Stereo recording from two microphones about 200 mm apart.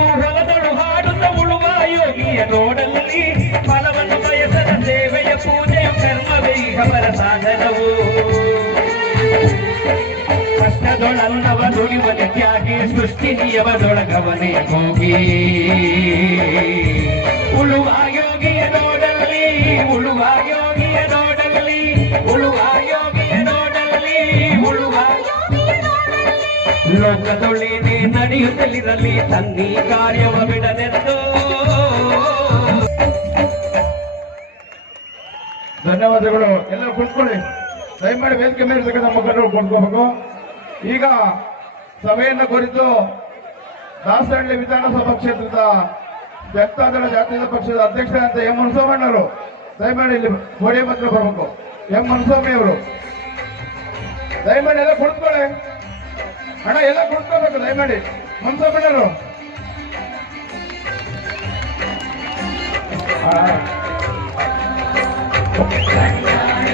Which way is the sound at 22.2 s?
60° left (ahead or behind).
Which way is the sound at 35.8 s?
60° left (ahead or behind).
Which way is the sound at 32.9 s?
60° left (ahead or behind).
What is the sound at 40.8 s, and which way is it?
A man's voice, 55° left (ahead or behind).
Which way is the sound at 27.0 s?
60° left (ahead or behind).